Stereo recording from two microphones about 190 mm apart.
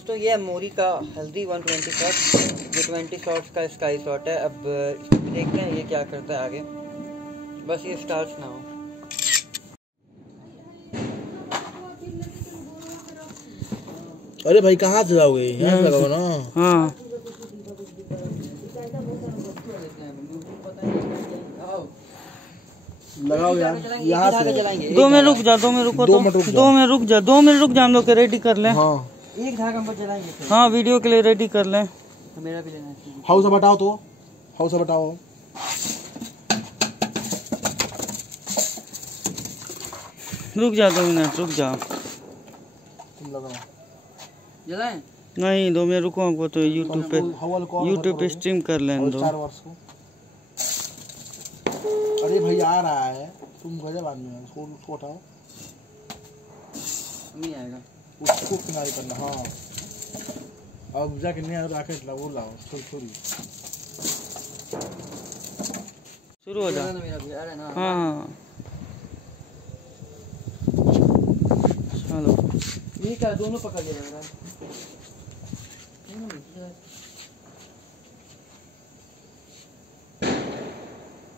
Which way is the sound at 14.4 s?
35° left (ahead or behind).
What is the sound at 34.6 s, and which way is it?
Speech, 50° left (ahead or behind).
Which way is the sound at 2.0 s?
50° left (ahead or behind).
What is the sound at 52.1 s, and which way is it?
Speech, 45° left (ahead or behind).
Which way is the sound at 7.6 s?
30° right (ahead or behind).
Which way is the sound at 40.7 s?
Centre (ahead or behind).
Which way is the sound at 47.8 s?
5° right (ahead or behind).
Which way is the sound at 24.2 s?
40° right (ahead or behind).